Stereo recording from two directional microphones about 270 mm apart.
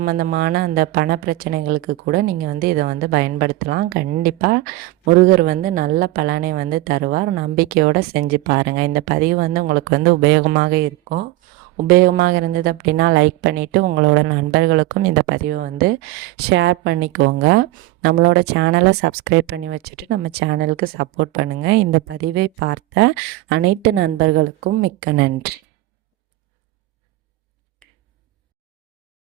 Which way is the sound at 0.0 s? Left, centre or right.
Right.